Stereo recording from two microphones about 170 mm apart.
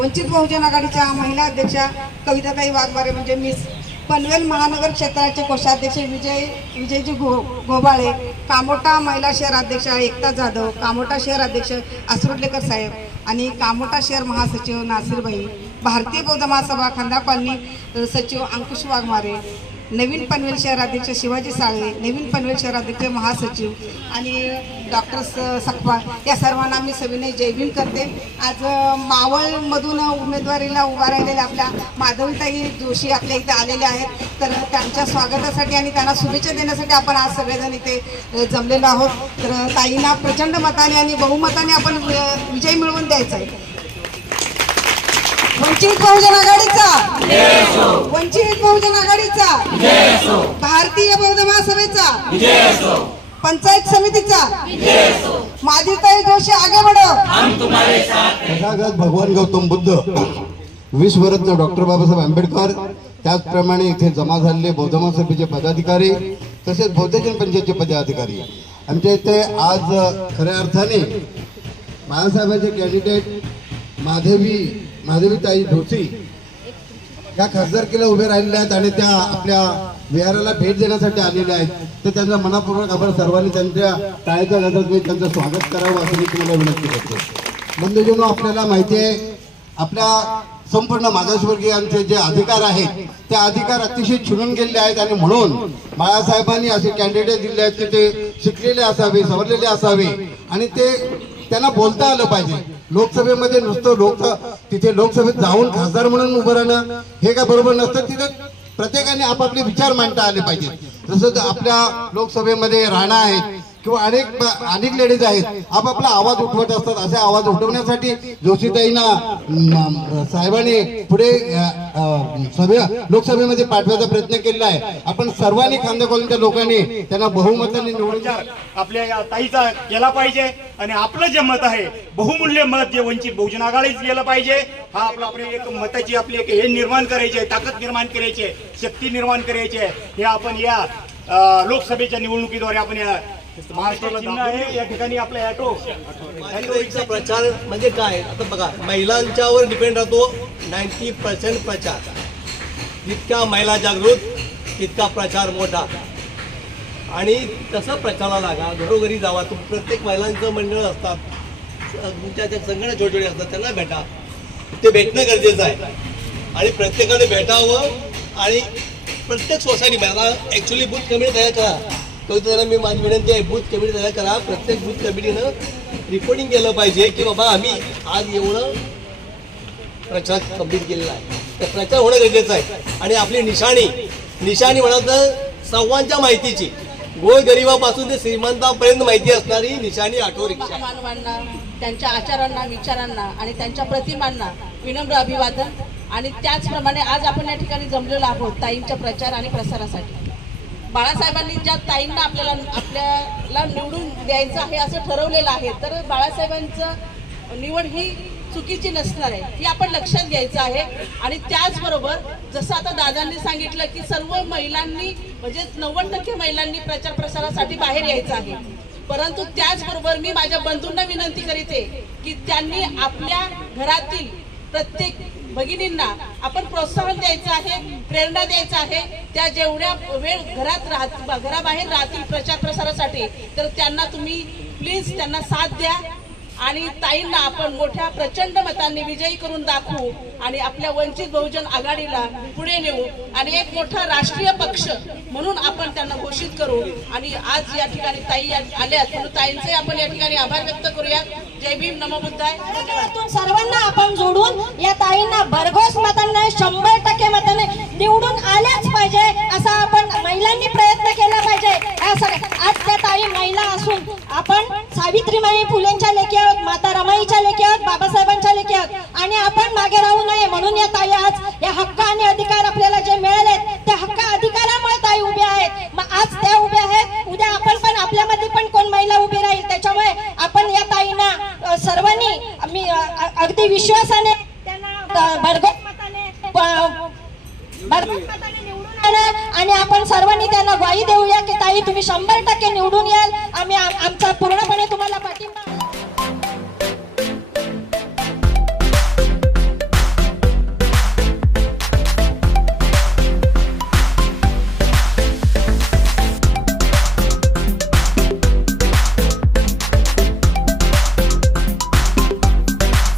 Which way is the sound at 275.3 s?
Centre (ahead or behind).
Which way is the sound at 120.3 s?
5° right (ahead or behind).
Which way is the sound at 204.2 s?
10° left (ahead or behind).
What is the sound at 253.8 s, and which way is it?
Speech, 40° left (ahead or behind).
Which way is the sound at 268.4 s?
5° left (ahead or behind).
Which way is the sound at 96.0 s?
10° right (ahead or behind).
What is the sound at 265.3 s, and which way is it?
Speech, 5° left (ahead or behind).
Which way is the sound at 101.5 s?
10° left (ahead or behind).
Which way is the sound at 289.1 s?
5° left (ahead or behind).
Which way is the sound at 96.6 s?
5° left (ahead or behind).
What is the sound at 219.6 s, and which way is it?
A woman's voice, 10° left (ahead or behind).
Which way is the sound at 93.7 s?
10° left (ahead or behind).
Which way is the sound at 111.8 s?
20° left (ahead or behind).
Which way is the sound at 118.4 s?
5° left (ahead or behind).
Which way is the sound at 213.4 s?
15° left (ahead or behind).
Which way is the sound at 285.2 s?
5° left (ahead or behind).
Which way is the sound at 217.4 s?
15° left (ahead or behind).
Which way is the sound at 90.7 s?
5° left (ahead or behind).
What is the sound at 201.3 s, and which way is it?
Speech, 20° left (ahead or behind).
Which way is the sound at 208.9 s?
15° left (ahead or behind).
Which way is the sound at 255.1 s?
20° left (ahead or behind).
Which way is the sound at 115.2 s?
20° left (ahead or behind).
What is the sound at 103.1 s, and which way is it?
A man's voice, 15° left (ahead or behind).